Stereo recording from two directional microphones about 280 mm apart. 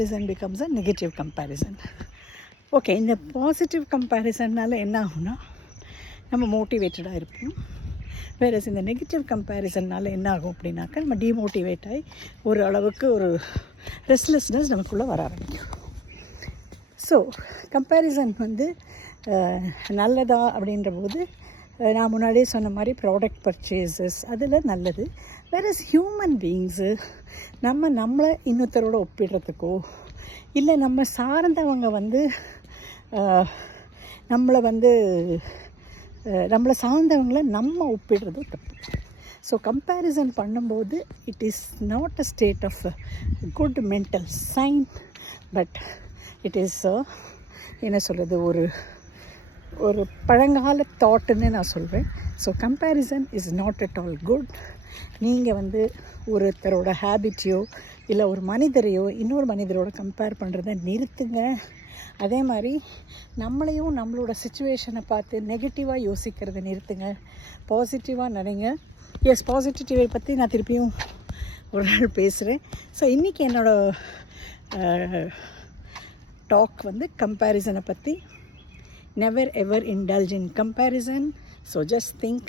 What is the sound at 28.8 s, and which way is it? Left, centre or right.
Speech, right.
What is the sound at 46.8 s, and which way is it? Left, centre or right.
Speech, right.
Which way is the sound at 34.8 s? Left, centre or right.
Centre.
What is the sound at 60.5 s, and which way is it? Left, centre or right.
Speech, centre.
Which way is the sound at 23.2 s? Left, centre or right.
Centre.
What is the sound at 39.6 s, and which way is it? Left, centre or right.
Speech, right.